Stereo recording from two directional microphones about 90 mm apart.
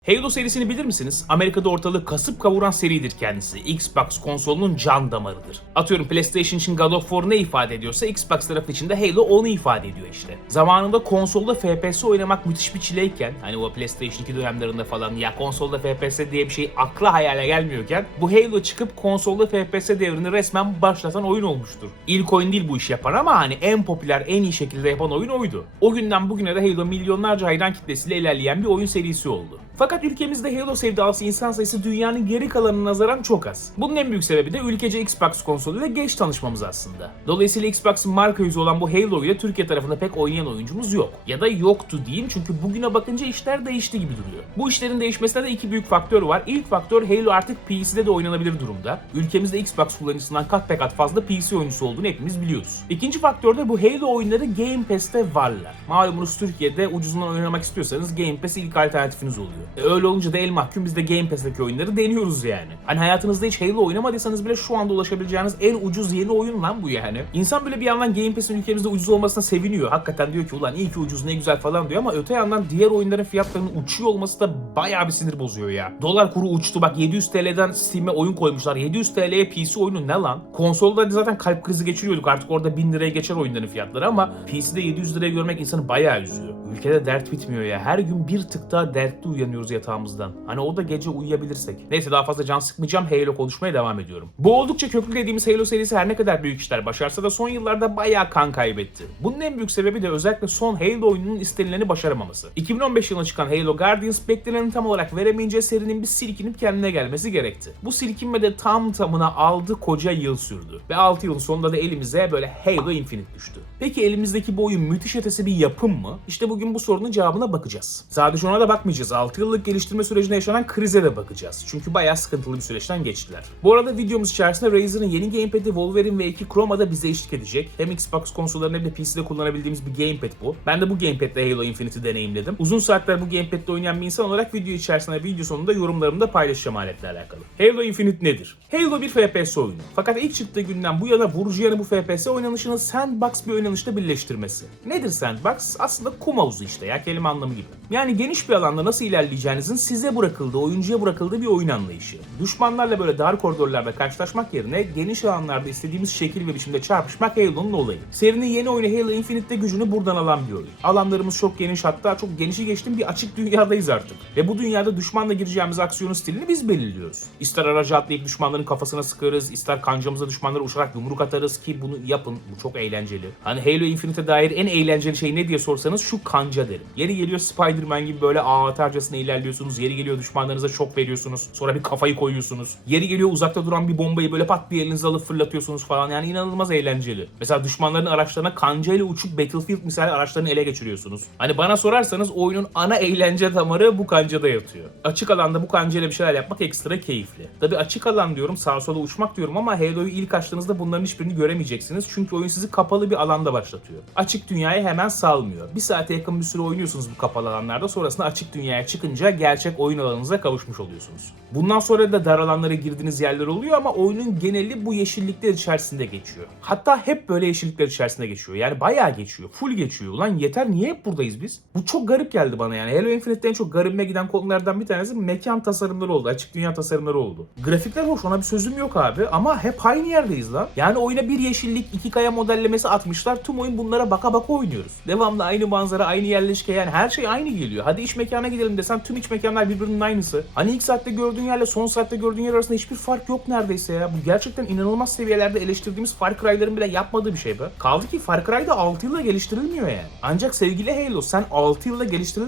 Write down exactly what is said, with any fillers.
Halo serisini bilir misiniz? Amerika'da ortalığı kasıp kavuran seridir kendisi. Xbox konsolunun can damarıdır. Atıyorum PlayStation için God of War ne ifade ediyorsa Xbox tarafı için de Halo onu ifade ediyor işte. Zamanında konsolda F P S oynamak müthiş bir çileyken, hani o PlayStation iki dönemlerinde falan ya konsolda F P S diye bir şey akla hayale gelmiyorken, bu Halo çıkıp konsolda F P S devrini resmen başlatan oyun olmuştur. İlk oyun değil bu işi yapan ama hani en popüler, en iyi şekilde yapan oyun oydu. O günden bugüne de Halo milyonlarca hayran kitlesiyle ilerleyen bir oyun serisi oldu. Fakat ülkemizde Halo sevdası insan sayısı dünyanın geri kalanına nazaran çok az. Bunun en büyük sebebi de ülkece Xbox konsoluyla geç tanışmamız aslında. Dolayısıyla Xbox'ın marka yüzü olan bu Halo'yu Türkiye tarafında pek oynayan oyuncumuz yok. Ya da yoktu diyeyim çünkü bugüne bakınca işler değişti gibi duruyor. Bu işlerin değişmesinde de iki büyük faktör var. İlk faktör Halo artık P C'de de oynanabilir durumda. Ülkemizde Xbox kullanıcısından kat be kat fazla P C oyuncusu olduğunu hepimiz biliyoruz. İkinci faktör de bu Halo oyunları Game Pass'te varlar. Malumunuz Türkiye'de ucuzundan oynamak istiyorsanız Game Pass ilk alternatifiniz oluyor. E öyle olunca da el mahkum biz de Game Pass'teki oyunları deniyoruz yani. Hani hayatınızda hiç Halo oynamadıysanız bile şu anda ulaşabileceğiniz en ucuz yeni oyun lan bu yani. İnsan böyle bir yandan Game Pass'in ülkemizde ucuz olmasına seviniyor. Hakikaten diyor ki ulan iyi ki ucuz ne güzel falan diyor ama öte yandan diğer oyunların fiyatlarının uçuyor olması da bayağı bir sinir bozuyor ya. Dolar kuru uçtu bak yedi yüz TL'den Steam'e oyun koymuşlar. yedi yüz TL'ye P C oyunu ne lan? Konsolda zaten kalp krizi geçiriyorduk artık orada bin liraya geçer oyunların fiyatları ama P C'de yedi yüz liraya görmek insanı bayağı üzüyor. Ülkede dert bitmiyor ya. Her gün bir tık daha dertli uyanıyoruz yatağımızdan. Hani o da gece uyuyabilirsek. Neyse daha fazla can sıkmayacağım. Halo konuşmaya devam ediyorum. Bu oldukça köklü dediğimiz Halo serisi her ne kadar büyük işler başarsa da son yıllarda bayağı kan kaybetti. Bunun en büyük sebebi de özellikle son Halo oyununun istenileni başaramaması. iki bin on beş yılında çıkan Halo Guardians bekleneni tam olarak veremeyince serinin bir silkinip kendine gelmesi gerekti. Bu silkinme de tam tamına aldı koca yıl sürdü. Ve altı yılın sonunda da elimize böyle Halo Infinite düştü. Peki elimizdeki bu oyun müthiş ötesi bir yapım mı? İşte bugün bu sorunun cevabına bakacağız. Sadece ona da bakmayacağız. altı yıllık geliştirme sürecinde yaşanan krize de bakacağız. Çünkü bayağı sıkıntılı bir süreçten geçtiler. Bu arada videomuz içerisinde Razer'ın yeni gamepad'i Wolverine V iki Chroma'da bize eşlik edecek. Hem Xbox konsollarında hem de P C'de kullanabildiğimiz bir gamepad bu. Ben de bu gamepad'le Halo Infinite'i deneyimledim. Uzun saatler bu gamepad'le oynayan bir insan olarak video içerisinde video sonunda yorumlarımı da paylaşacağım aletle alakalı. Halo Infinite nedir? Halo bir F P S oyunu. Fakat ilk çıktığı günden bu yana vurucu yanı bu F P S oynanışını sandbox bir oynanışla birleştirmesi. Nedir sandbox? Aslında kum havuzu işte ya kelime anlamı gibi. Yani geniş bir alanda nasıl ilerleyeceğinizin size bırakıldığı, oyuncuya bırakıldığı bir oyun anlayışı. Düşmanlarla böyle dar koridorlarda karşılaşmak yerine geniş alanlarda istediğimiz şekil ve biçimde çarpışmak Halo'nun olayı. Serinin yeni oyunu Halo Infinite'de gücünü buradan alan bir oyun. Alanlarımız çok geniş hatta çok genişi geçtim bir açık dünyadayız artık. Ve bu dünyada düşmanla gireceğimiz aksiyonun stilini biz belirliyoruz. İster araca atlayıp düşmanların kafasına sıkarız, ister kancamıza düşmanlara uçarak yumruk atarız ki bunu yapın. Bu çok eğlenceli. Hani Halo Infinite'e dair en eğlenceli şey ne diye sorsanız şu kanca derim. Yeri geliyor Spider-Man gibi böyle ağ atarcasına ilerliyorsunuz. Yeri geliyor düşmanlarınıza şok veriyorsunuz. Sonra bir kafayı koyuyorsunuz. Yeri geliyor uzakta duran bir bombayı böyle pat diye elinize alıp fırlatıyorsunuz falan. Yani inanılmaz eğlenceli. Mesela düşmanların araçlarına kancayla uçup Battlefield misali araçlarını ele geçiriyorsunuz. Hani bana sorarsanız oyunun ana eğlence damarı bu kancada yatıyor. Açık alanda bu kancayla bir şeyler yapmak ekstra keyifli. Tabii açık alan diyorum, sağa sola uçmak diyorum ama Halo'yu ilk açtığınızda bunların hiçbirini göremeyeceksiniz. Çünkü oyun sizi kapalı bir alanda başlatıyor. Açık dünyayı hemen salmıyor. Bir saate yakın bir süre oynuyorsunuz bu kapalı alanlarda. Sonrasında açık dünyaya çıkınca gerçek oyun alanınıza kavuşmuş oluyorsunuz. Bundan sonra da dar alanlara girdiğiniz yerler oluyor ama oyunun geneli bu yeşillikler içerisinde geçiyor. Hatta hep böyle yeşillikler içerisinde geçiyor. Yani bayağı geçiyor. Full geçiyor. Ulan yeter niye hep buradayız biz? Bu çok garip geldi bana yani. Halo Infinite'de en çok garibime giden konulardan bir tanesi mekan tasarımları oldu. Açık dünya tasarımları oldu. Grafikler hoş ona bir sözüm yok abi ama hep aynı yerdeyiz lan. Yani oyuna bir yeşillik, iki kaya modellemesi atmışlar. Tüm oyun bunlara baka baka oynuyoruz. Devamlı aynı manzara, aynı yerleşke yani her şey aynı geliyor. Hadi iç mekana gidelim desen tüm iç mekanlar birbirinin aynısı. Hani ilk saatte gördüğün yerle son saatte gördüğün yer arasında hiçbir fark yok neredeyse ya. Bu gerçekten inanılmaz seviyelerde eleştirdiğimiz Far Cry'ların bile yapmadığı bir şey be. Kaldı ki Far Cry'da altı yılla geliştirilmiyor yani. Ancak sevgili Halo sen altı yılla geliştirilmiyor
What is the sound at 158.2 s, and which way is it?
A man's voice, 25° right (ahead or behind).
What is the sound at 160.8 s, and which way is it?
A man's voice, 30° right (ahead or behind).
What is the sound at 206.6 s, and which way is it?
Speech, 30° right (ahead or behind).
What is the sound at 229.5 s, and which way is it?
Speech, 20° right (ahead or behind).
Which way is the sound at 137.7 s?
20° right (ahead or behind).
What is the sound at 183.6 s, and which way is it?
A man's voice, 20° right (ahead or behind).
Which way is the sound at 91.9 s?
20° right (ahead or behind).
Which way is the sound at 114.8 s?
20° right (ahead or behind).